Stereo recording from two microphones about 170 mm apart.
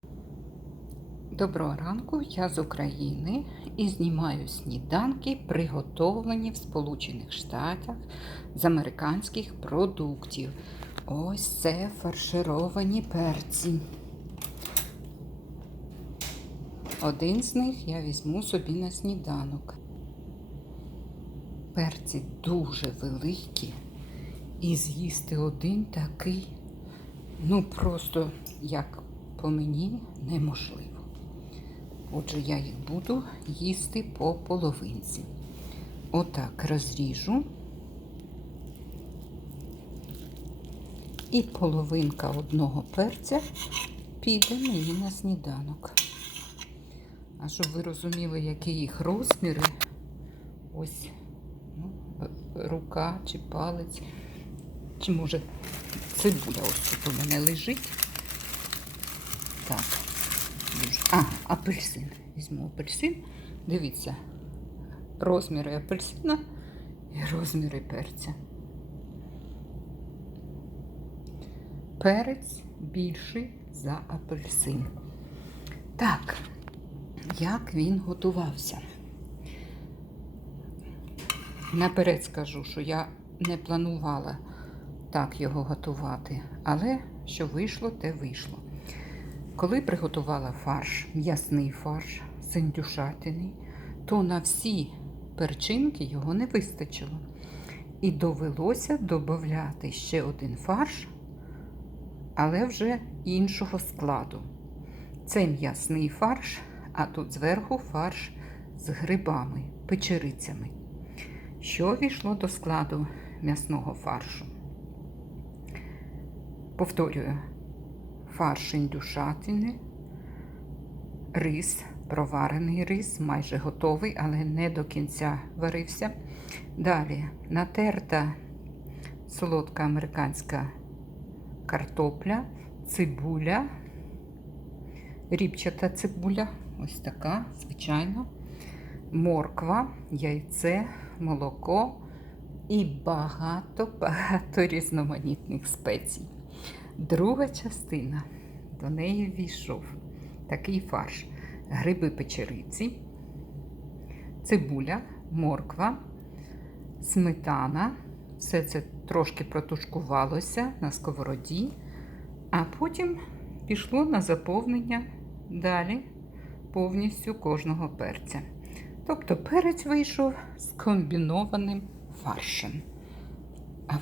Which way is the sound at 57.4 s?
5° right (ahead or behind).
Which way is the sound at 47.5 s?
10° left (ahead or behind).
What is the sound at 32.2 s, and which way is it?
Speech, 5° left (ahead or behind).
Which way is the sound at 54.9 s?
5° right (ahead or behind).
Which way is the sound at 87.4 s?
5° right (ahead or behind).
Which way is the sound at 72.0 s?
10° right (ahead or behind).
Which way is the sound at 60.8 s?
Centre (ahead or behind).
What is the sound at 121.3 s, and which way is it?
Speech, 5° right (ahead or behind).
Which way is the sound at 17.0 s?
10° left (ahead or behind).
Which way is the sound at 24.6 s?
5° left (ahead or behind).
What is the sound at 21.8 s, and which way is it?
Speech, 10° left (ahead or behind).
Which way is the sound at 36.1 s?
5° left (ahead or behind).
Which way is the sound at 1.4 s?
Centre (ahead or behind).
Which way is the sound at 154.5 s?
5° right (ahead or behind).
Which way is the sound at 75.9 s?
Centre (ahead or behind).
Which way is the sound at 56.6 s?
15° right (ahead or behind).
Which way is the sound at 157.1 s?
5° right (ahead or behind).